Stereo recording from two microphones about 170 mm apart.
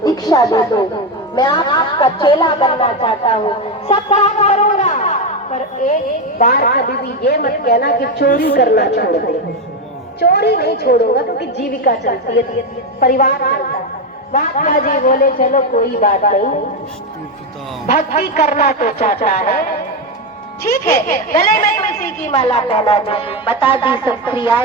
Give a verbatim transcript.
दीक्षा दे दो, मैं आपका चेला बनना चाहता हूँ, सब काम करूंगा, पर एक बार कभी भी ये मत कहना कि चोरी करना छोड़ दे। चोरी नहीं छोड़ूंगा क्योंकि जीविका चलती है, परिवार चलता है। महात्मा जी बोले चलो कोई बात नहीं, भक्ति करना तो चाहता है, ठीक है, गले में तुलसी की माला पहना दी, बता दी सब क्रियाएं।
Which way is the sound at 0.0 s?
20° left (ahead or behind).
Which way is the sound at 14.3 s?
50° left (ahead or behind).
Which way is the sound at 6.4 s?
60° left (ahead or behind).